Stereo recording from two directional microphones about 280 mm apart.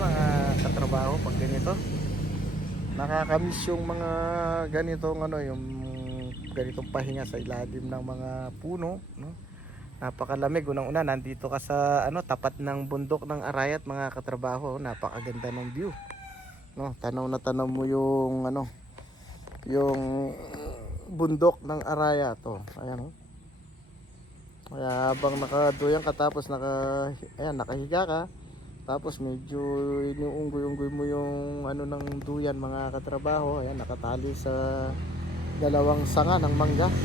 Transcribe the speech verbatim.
mga katrabaho pag ganito. Nakakamiss yung mga ganitong ano, yung ganitong pahinga sa ilalim ng mga puno, no? Napakalamig. Unang-una nandito ka sa ano, tapat ng bundok ng Arayat mga katrabaho. Napakaganda ng view, no? Tanaw na tanaw mo yung ano, yung bundok ng Arayat, oh. Ayan, oh. Kaya habang nakaduyan ka tapos naka ayan, nakahiga ka, tapos medyo iniunggoy-unggoy mo yung ano ng duyan mga katrabaho. Ayan, nakatali sa dalawang sanga ng mangga.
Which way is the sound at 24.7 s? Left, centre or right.
Centre.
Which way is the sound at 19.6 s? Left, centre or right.
Centre.